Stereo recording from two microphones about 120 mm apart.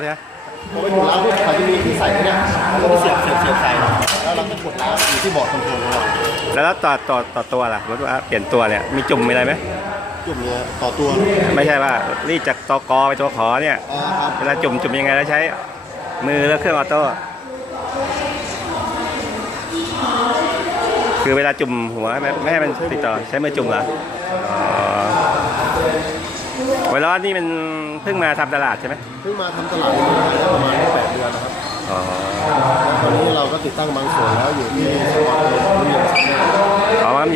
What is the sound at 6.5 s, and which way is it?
Speech, 5° right (ahead or behind).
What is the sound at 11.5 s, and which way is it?
Speech, 5° right (ahead or behind).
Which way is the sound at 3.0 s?
5° right (ahead or behind).